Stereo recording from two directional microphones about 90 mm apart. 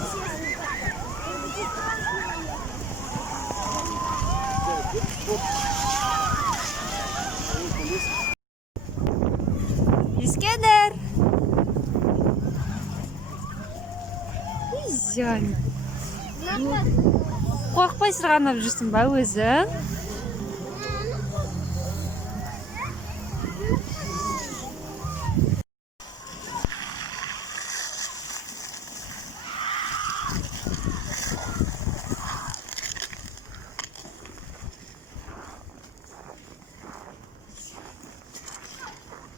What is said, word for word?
Іскендер! Ізян! Қорқпайсыз ғана жүрсің ба өзің?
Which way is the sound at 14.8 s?
5° left (ahead or behind).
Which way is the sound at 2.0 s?
35° left (ahead or behind).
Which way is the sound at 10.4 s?
5° right (ahead or behind).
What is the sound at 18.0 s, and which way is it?
Speech, centre (ahead or behind).